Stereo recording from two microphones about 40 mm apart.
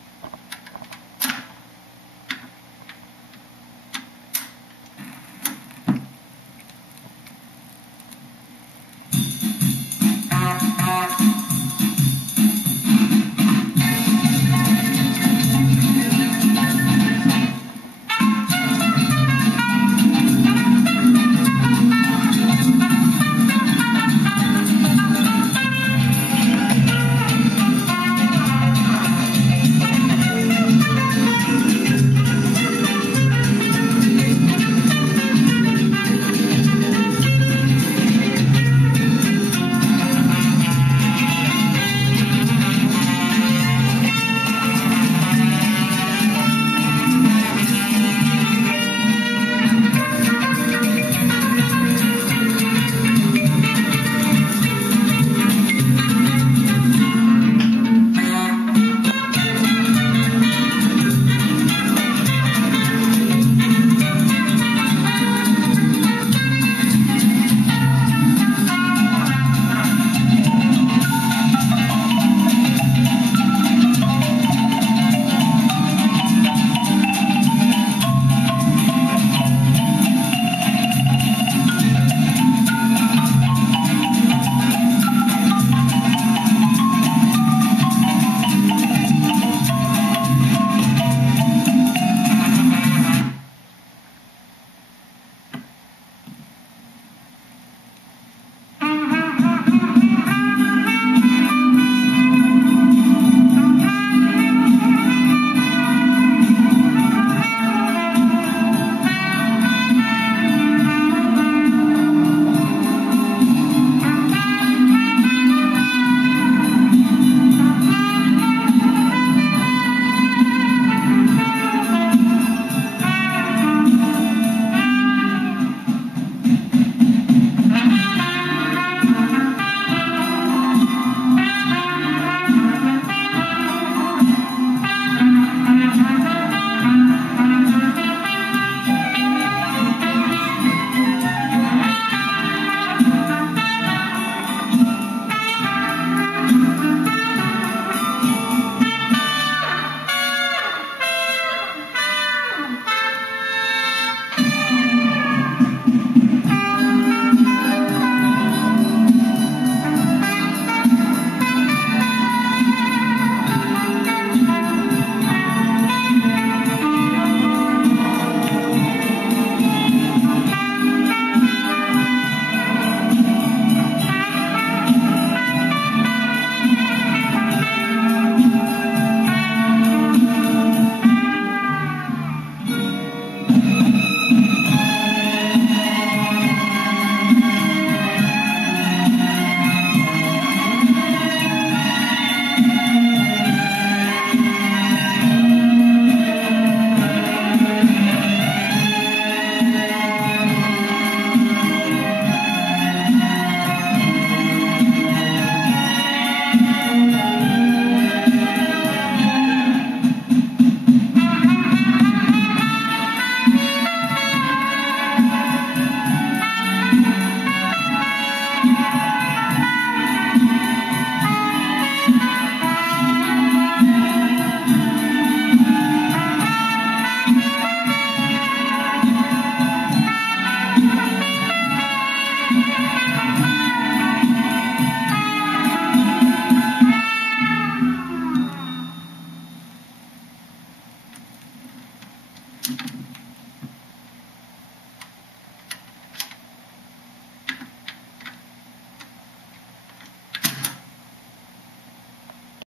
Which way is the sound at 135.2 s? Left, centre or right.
Centre.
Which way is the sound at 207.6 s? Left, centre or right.
Centre.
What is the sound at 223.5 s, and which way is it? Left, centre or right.
Music, centre.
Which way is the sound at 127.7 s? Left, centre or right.
Centre.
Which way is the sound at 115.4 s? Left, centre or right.
Centre.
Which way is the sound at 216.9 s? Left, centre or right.
Centre.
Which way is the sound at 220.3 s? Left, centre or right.
Centre.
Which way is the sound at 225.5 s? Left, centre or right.
Centre.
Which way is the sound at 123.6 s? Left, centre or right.
Centre.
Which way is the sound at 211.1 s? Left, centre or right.
Centre.